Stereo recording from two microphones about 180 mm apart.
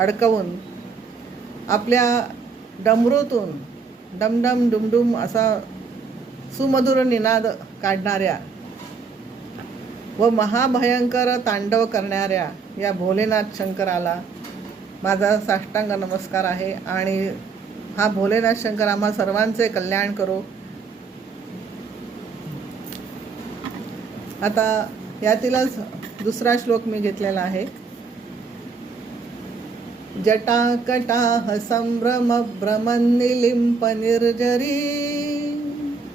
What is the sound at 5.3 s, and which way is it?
Speech, 15° left (ahead or behind).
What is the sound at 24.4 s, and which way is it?
Speech, 15° left (ahead or behind).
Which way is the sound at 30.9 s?
20° left (ahead or behind).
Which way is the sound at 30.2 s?
20° left (ahead or behind).